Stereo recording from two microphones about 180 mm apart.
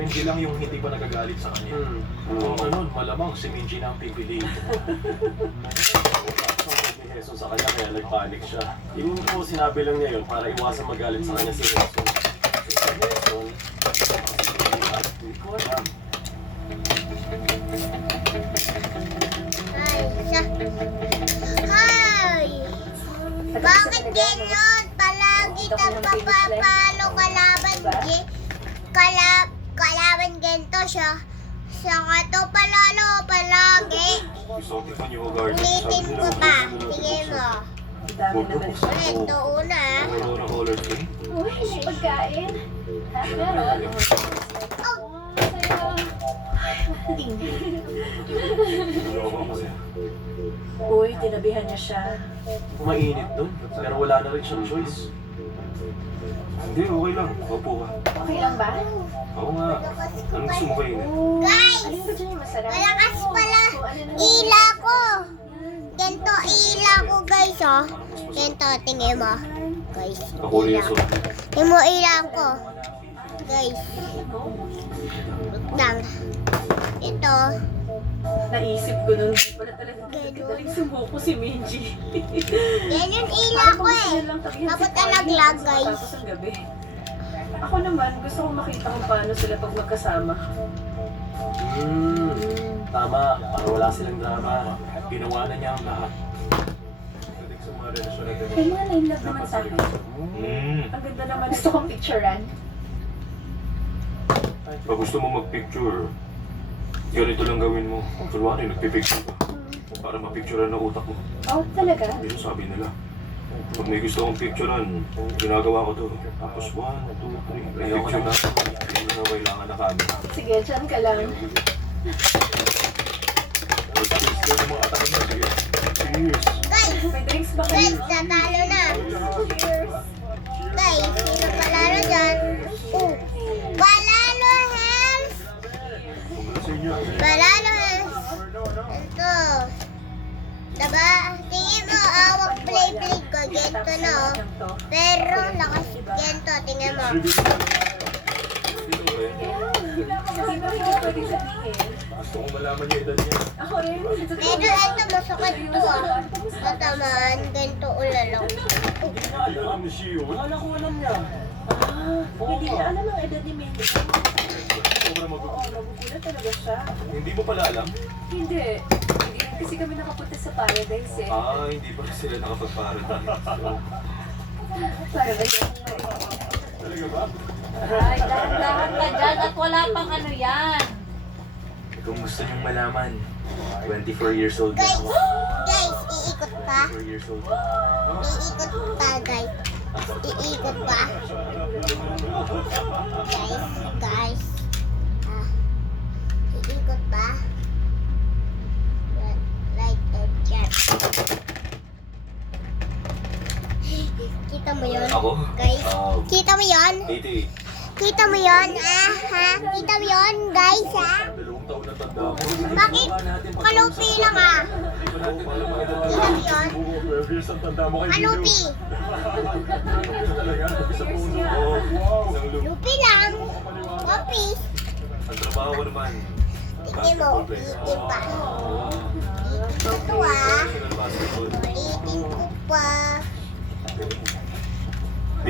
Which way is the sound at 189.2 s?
60° left (ahead or behind).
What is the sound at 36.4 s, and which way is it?
Child singing, 90° left.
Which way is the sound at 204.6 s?
60° left (ahead or behind).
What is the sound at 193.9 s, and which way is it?
Music, 35° left (ahead or behind).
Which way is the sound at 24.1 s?
90° left.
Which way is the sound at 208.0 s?
90° left.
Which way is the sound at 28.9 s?
90° left.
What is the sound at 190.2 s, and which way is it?
Speech, 45° left (ahead or behind).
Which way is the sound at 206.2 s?
55° left (ahead or behind).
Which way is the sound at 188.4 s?
40° left (ahead or behind).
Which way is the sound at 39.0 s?
90° left.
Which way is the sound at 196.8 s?
55° left (ahead or behind).